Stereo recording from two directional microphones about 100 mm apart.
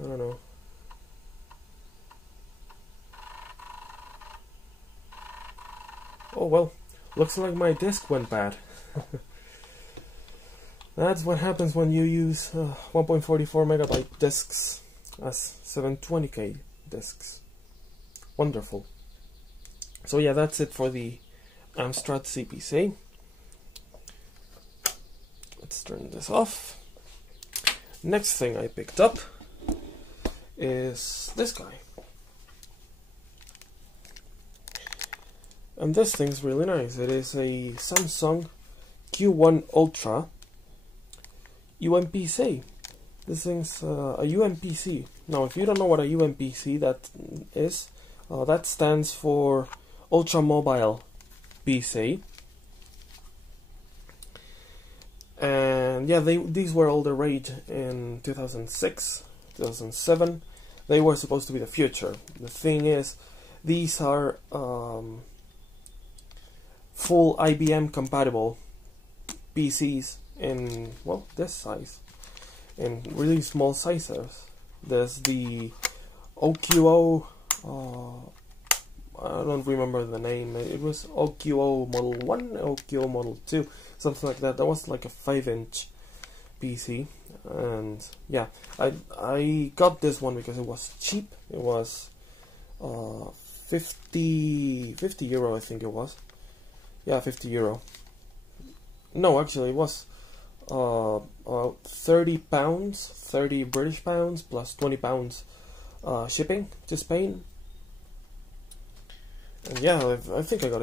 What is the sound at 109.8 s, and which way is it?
Dog, 40° left (ahead or behind).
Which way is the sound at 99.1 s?
40° left (ahead or behind).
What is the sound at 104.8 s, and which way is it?
Speech, 30° left (ahead or behind).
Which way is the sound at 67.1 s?
30° left (ahead or behind).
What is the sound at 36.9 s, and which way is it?
Speech, 30° left (ahead or behind).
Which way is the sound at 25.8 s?
10° right (ahead or behind).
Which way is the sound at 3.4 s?
15° right (ahead or behind).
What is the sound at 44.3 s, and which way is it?
Speech, 25° left (ahead or behind).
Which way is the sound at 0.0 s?
25° left (ahead or behind).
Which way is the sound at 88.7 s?
30° left (ahead or behind).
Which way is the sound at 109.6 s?
25° left (ahead or behind).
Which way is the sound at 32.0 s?
35° left (ahead or behind).